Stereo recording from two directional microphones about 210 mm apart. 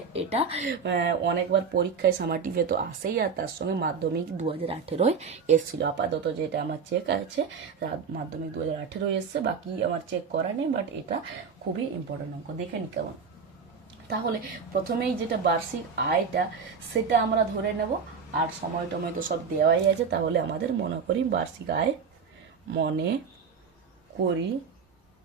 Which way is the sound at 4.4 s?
25° right (ahead or behind).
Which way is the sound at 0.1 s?
30° right (ahead or behind).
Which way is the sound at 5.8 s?
55° right (ahead or behind).